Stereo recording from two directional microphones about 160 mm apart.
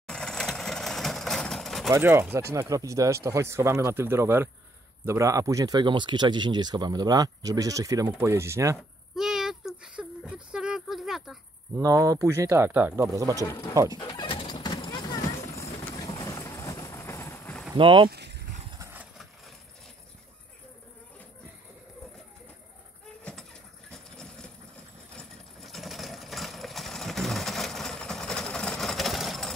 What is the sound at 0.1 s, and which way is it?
Sewing machine, 5° left (ahead or behind).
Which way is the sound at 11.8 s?
20° right (ahead or behind).